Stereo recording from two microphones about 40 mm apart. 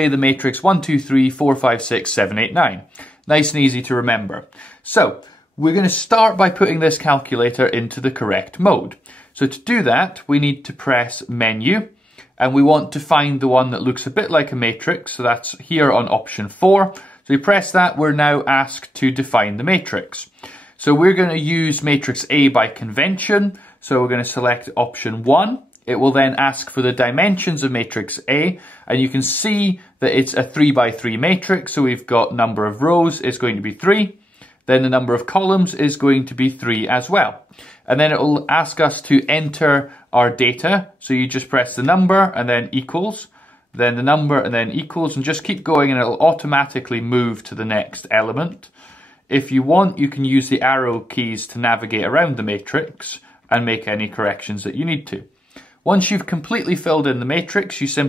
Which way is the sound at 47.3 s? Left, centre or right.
Left.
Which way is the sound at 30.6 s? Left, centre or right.
Left.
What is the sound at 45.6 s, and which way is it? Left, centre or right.
Speech, left.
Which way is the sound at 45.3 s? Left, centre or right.
Left.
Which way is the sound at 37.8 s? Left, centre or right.
Left.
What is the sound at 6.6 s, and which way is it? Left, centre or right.
Speech, left.